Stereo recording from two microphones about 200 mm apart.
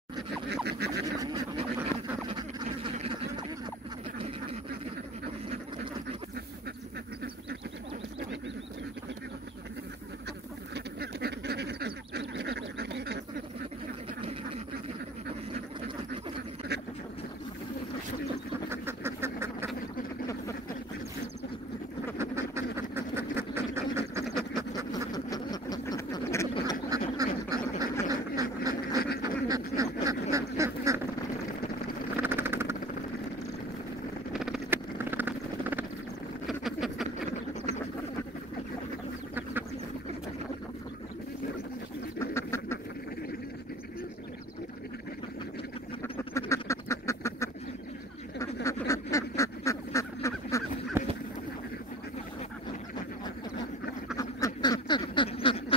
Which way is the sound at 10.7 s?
55° right (ahead or behind).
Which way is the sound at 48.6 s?
15° left (ahead or behind).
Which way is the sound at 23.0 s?
10° right (ahead or behind).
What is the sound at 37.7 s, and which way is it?
Duck, 35° right (ahead or behind).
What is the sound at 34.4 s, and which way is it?
Vehicle, 5° right (ahead or behind).